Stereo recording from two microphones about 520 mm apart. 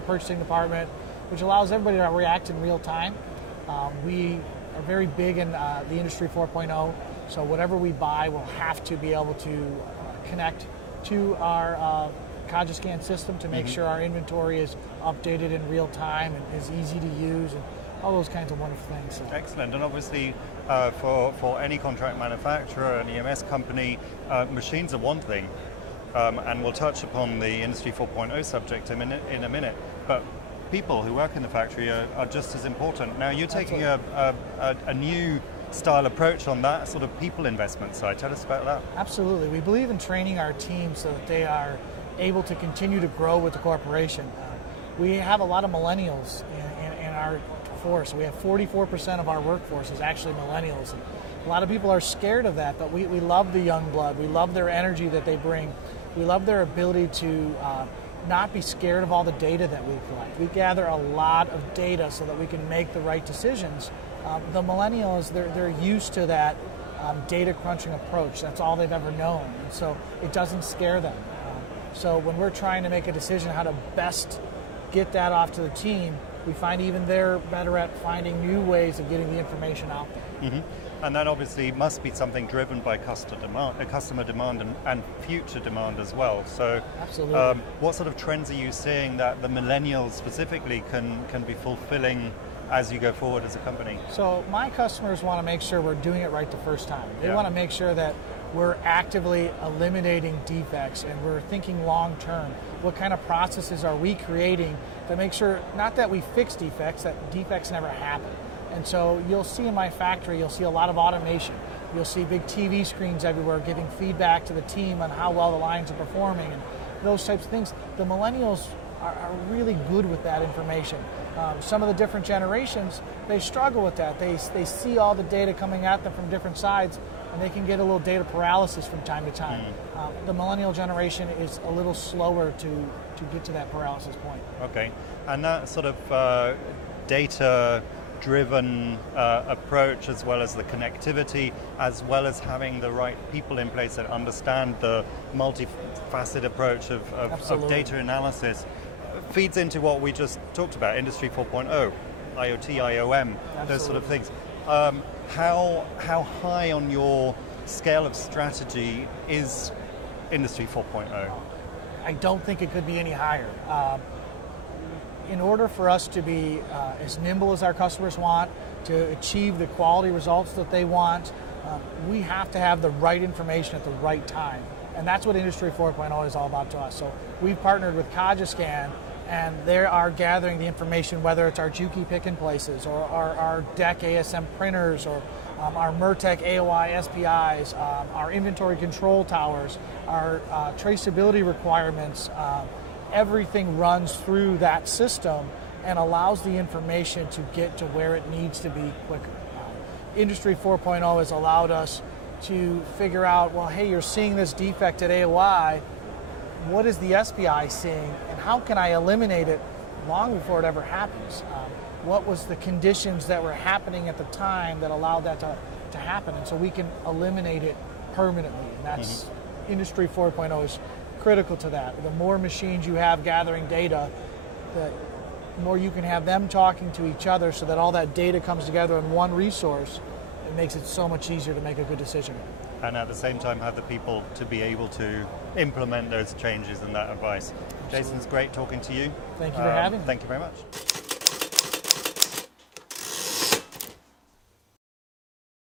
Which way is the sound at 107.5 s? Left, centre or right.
Right.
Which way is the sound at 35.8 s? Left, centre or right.
Left.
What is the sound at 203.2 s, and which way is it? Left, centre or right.
Speech, right.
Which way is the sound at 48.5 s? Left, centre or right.
Right.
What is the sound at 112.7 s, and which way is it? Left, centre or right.
Speech, right.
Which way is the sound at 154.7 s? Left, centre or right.
Left.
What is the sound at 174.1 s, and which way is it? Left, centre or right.
Speech, right.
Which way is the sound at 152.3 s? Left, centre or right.
Left.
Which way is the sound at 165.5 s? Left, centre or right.
Right.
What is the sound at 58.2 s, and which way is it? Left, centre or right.
Speech, right.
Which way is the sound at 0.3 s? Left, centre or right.
Right.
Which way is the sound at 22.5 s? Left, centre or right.
Left.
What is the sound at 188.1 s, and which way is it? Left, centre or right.
Speech, right.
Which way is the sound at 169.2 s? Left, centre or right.
Right.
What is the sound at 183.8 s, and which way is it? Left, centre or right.
Speech, right.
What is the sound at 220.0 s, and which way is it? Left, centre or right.
Speech, right.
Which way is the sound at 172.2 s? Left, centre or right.
Right.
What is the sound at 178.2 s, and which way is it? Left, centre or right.
Speech, right.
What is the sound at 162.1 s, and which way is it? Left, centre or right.
Speech, right.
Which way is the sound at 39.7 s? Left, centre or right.
Right.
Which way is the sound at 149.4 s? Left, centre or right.
Left.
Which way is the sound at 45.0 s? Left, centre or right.
Right.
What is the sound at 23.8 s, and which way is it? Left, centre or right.
A man's voice, left.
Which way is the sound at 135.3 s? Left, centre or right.
Left.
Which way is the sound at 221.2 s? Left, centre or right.
Right.